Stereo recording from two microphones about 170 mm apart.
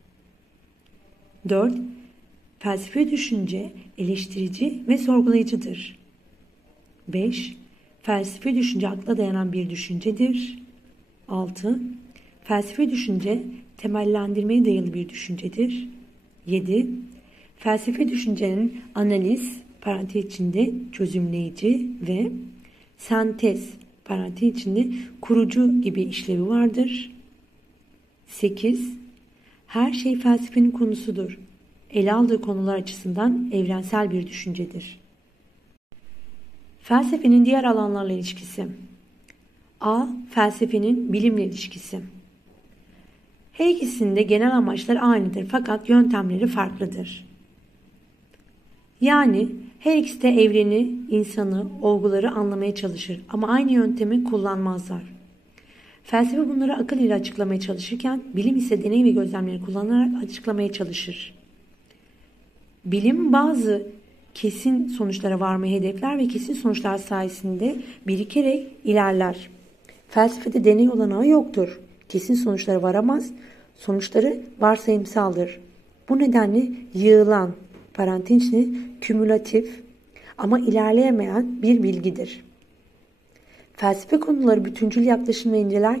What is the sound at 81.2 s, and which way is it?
A woman's voice, centre (ahead or behind).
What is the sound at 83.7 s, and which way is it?
A woman's voice, centre (ahead or behind).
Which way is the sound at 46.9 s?
20° right (ahead or behind).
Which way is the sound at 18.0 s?
5° right (ahead or behind).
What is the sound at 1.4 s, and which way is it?
A woman's voice, 5° right (ahead or behind).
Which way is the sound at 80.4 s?
20° left (ahead or behind).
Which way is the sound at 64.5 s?
Centre (ahead or behind).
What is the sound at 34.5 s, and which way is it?
Speech, 15° right (ahead or behind).